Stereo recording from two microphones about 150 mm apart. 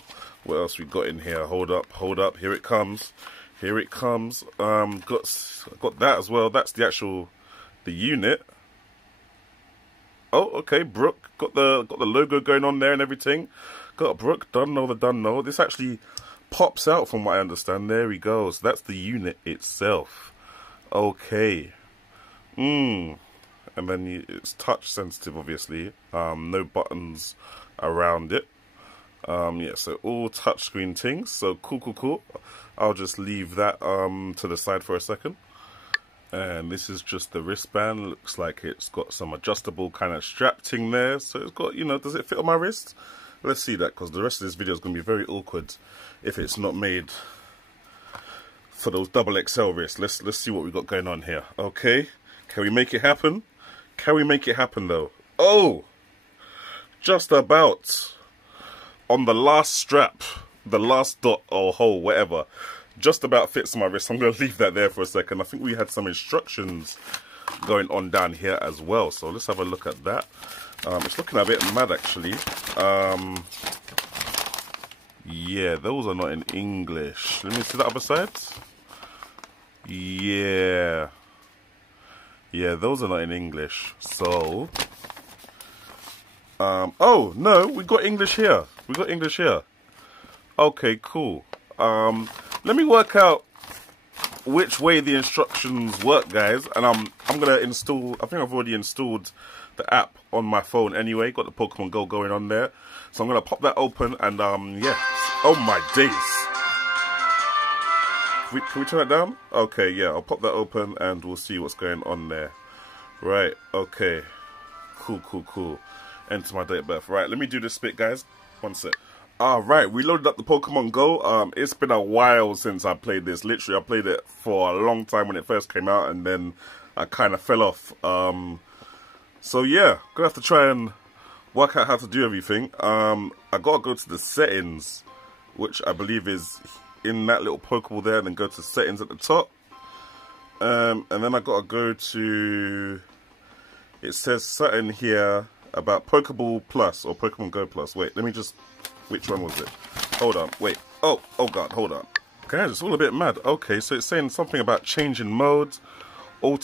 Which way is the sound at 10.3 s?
10° right (ahead or behind).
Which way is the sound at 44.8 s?
25° right (ahead or behind).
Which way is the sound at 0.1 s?
15° right (ahead or behind).